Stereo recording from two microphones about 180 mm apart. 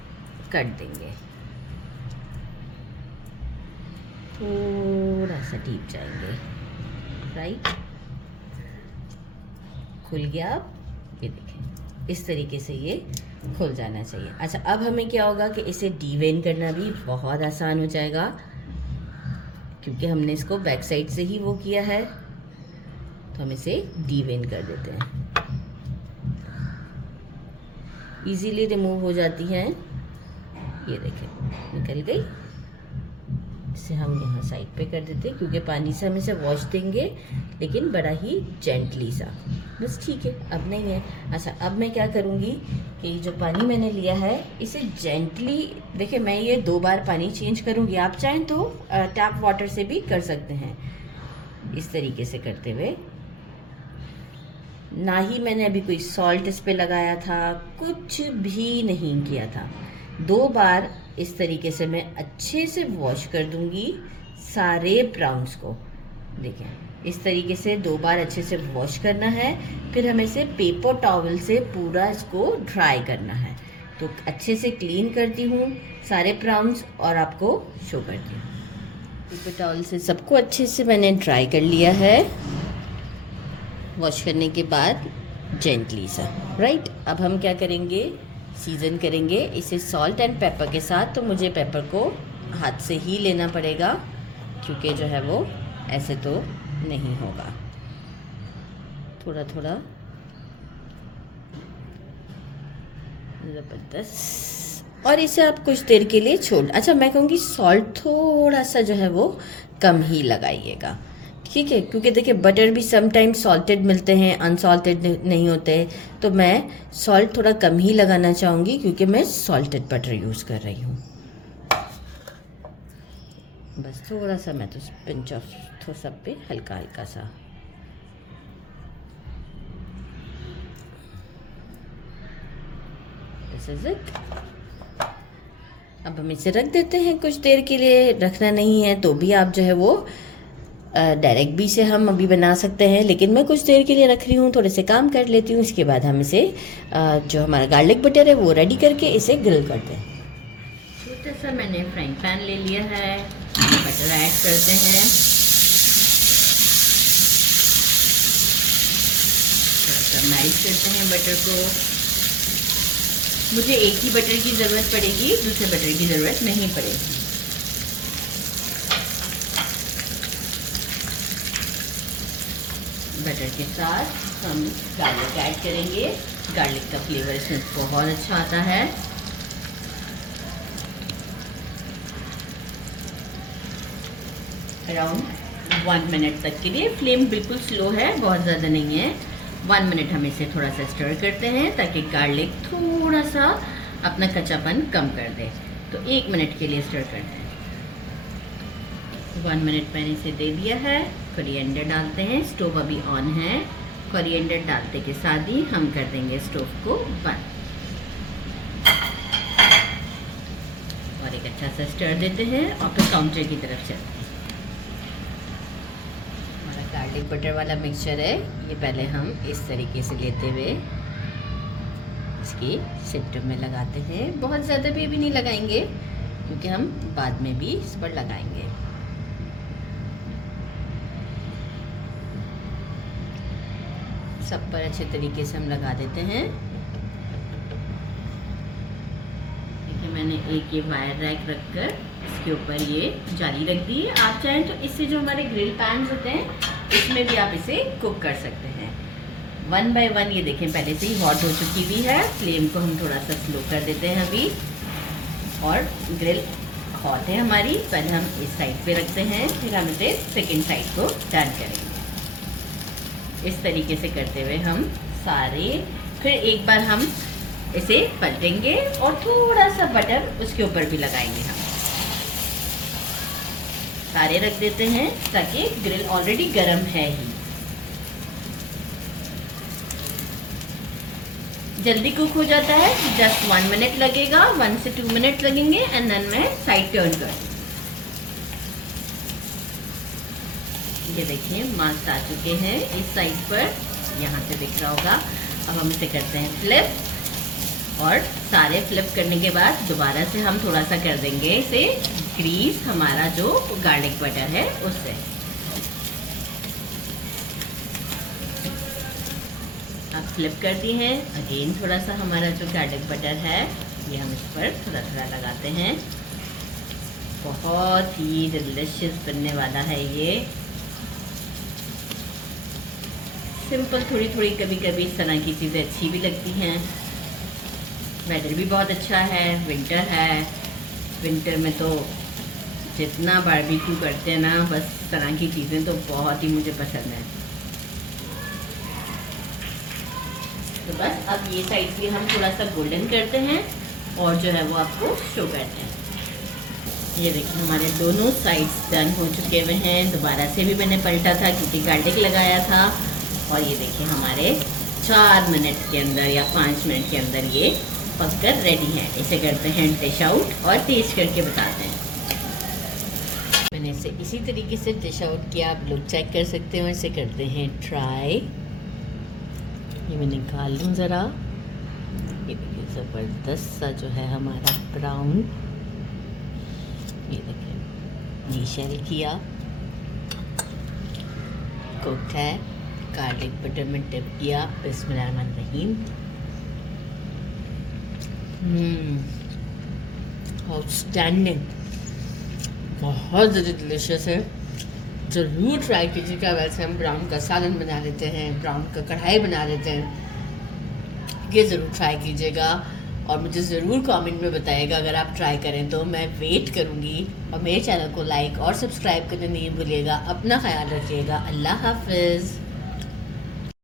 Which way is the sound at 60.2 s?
55° right (ahead or behind).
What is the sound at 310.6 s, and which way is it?
Speech, 65° left (ahead or behind).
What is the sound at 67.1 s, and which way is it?
A woman's voice, 55° right (ahead or behind).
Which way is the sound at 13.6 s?
50° right (ahead or behind).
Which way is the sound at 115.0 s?
65° left (ahead or behind).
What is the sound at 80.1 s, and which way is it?
A woman's voice, 55° left (ahead or behind).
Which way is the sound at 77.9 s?
80° right.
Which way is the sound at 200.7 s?
65° left (ahead or behind).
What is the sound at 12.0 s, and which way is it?
Speech, 55° right (ahead or behind).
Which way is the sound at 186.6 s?
75° left (ahead or behind).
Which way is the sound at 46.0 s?
60° right (ahead or behind).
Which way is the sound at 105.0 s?
60° left (ahead or behind).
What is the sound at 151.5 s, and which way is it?
A woman's voice, 90° left.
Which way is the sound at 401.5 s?
45° left (ahead or behind).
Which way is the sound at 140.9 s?
65° left (ahead or behind).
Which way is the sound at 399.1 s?
50° left (ahead or behind).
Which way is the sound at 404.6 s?
50° left (ahead or behind).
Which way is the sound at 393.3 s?
50° left (ahead or behind).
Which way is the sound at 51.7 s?
55° right (ahead or behind).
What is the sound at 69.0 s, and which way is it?
A woman's voice, 55° right (ahead or behind).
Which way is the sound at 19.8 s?
60° right (ahead or behind).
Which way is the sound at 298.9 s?
60° left (ahead or behind).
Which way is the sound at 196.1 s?
75° left (ahead or behind).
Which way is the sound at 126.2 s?
65° left (ahead or behind).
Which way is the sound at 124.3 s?
70° left (ahead or behind).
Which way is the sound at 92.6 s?
55° left (ahead or behind).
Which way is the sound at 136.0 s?
65° left (ahead or behind).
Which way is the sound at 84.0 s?
55° left (ahead or behind).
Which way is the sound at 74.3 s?
55° right (ahead or behind).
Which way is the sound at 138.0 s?
60° left (ahead or behind).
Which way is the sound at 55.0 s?
55° right (ahead or behind).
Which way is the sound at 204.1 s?
75° left (ahead or behind).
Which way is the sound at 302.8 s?
60° left (ahead or behind).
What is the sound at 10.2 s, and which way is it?
Speech, 55° right (ahead or behind).